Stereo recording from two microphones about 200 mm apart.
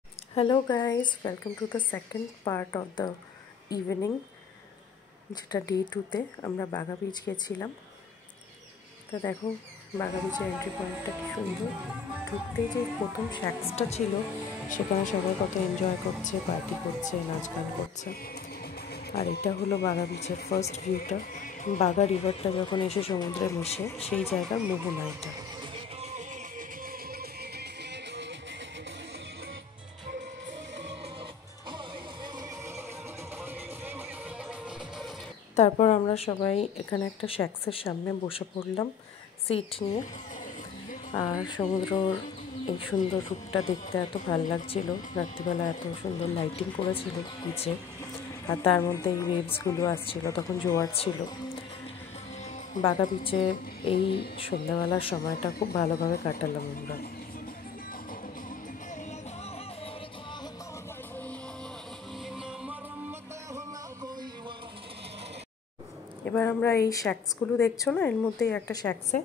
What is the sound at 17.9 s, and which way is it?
Music, 50° left (ahead or behind).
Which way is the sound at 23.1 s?
20° left (ahead or behind).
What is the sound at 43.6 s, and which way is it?
A woman's voice, 40° left (ahead or behind).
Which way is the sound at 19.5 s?
55° left (ahead or behind).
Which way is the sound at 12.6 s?
20° left (ahead or behind).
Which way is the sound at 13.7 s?
30° left (ahead or behind).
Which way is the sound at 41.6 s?
30° left (ahead or behind).